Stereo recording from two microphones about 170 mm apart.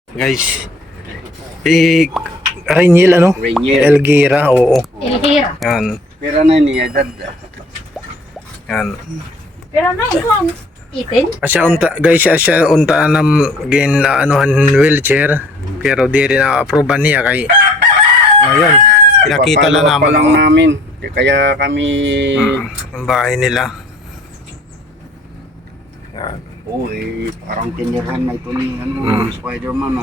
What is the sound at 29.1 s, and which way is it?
Speech, 10° right (ahead or behind).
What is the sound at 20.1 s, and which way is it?
Speech, 90° right.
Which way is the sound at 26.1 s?
25° left (ahead or behind).